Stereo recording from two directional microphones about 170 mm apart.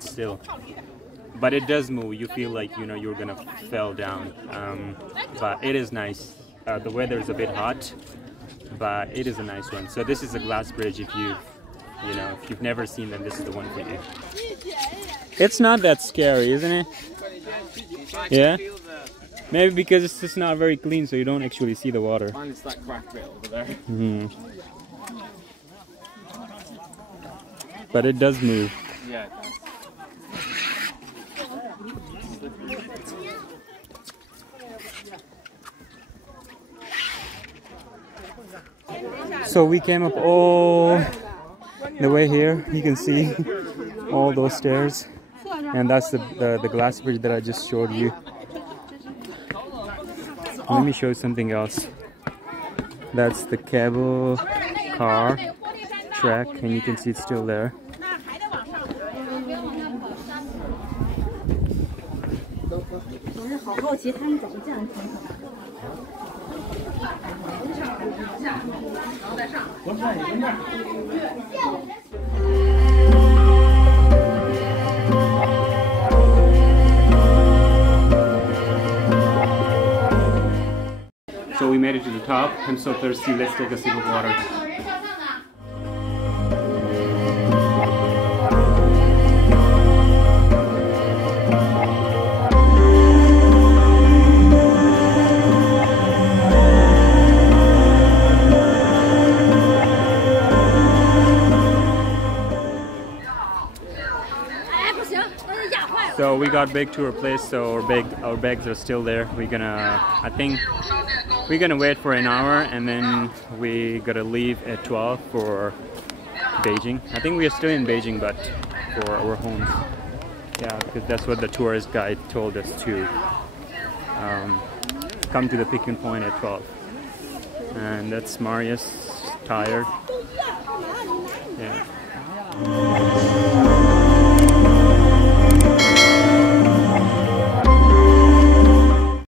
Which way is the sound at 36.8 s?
45° left (ahead or behind).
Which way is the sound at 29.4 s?
60° right (ahead or behind).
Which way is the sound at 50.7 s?
10° right (ahead or behind).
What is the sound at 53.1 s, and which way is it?
Speech, 15° right (ahead or behind).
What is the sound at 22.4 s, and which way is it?
Speech, 15° right (ahead or behind).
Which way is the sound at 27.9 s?
30° right (ahead or behind).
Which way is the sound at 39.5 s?
20° right (ahead or behind).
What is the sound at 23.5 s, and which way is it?
Speech, 40° right (ahead or behind).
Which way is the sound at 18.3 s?
40° right (ahead or behind).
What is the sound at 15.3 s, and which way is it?
Speech, 20° right (ahead or behind).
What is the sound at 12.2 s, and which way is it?
Speech, centre (ahead or behind).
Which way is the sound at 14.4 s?
75° left (ahead or behind).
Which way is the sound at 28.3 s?
55° right (ahead or behind).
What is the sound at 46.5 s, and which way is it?
Speech, 20° right (ahead or behind).